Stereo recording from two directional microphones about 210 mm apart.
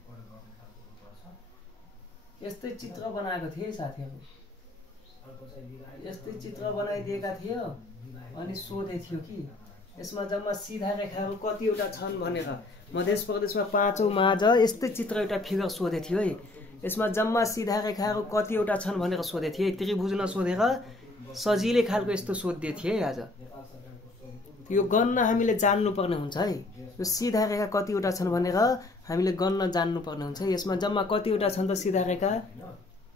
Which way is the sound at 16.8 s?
10° left (ahead or behind).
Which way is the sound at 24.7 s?
35° left (ahead or behind).